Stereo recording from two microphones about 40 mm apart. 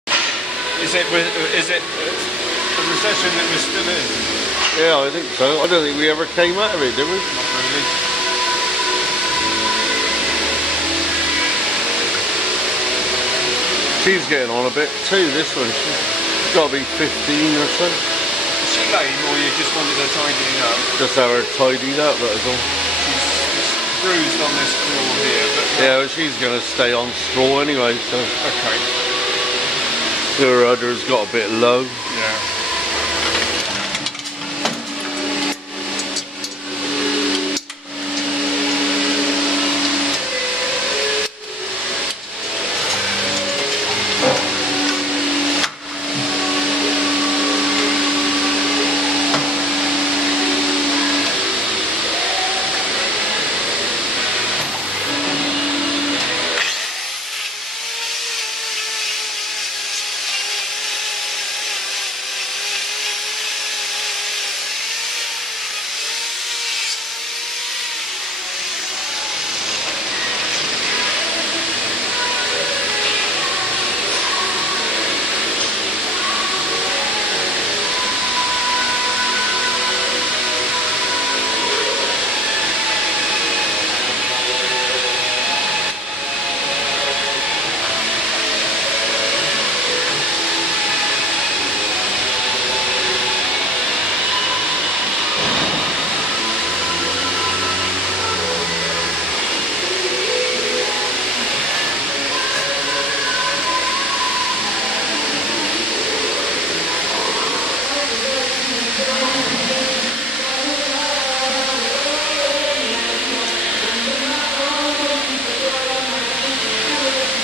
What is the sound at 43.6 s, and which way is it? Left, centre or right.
Music, centre.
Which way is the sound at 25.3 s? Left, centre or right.
Centre.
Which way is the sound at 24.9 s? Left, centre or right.
Right.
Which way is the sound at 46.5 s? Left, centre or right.
Centre.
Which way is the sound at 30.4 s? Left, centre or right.
Centre.